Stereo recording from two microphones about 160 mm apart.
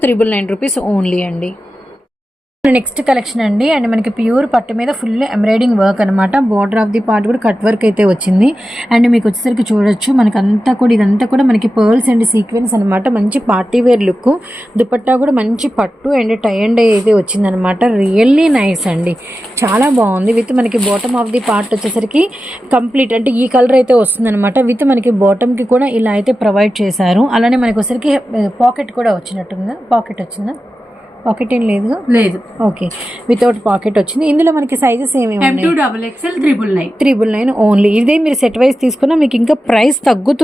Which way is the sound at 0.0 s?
10° left (ahead or behind).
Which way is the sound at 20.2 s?
5° right (ahead or behind).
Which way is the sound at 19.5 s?
15° right (ahead or behind).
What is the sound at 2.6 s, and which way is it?
A woman's voice, 5° right (ahead or behind).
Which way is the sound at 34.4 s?
15° right (ahead or behind).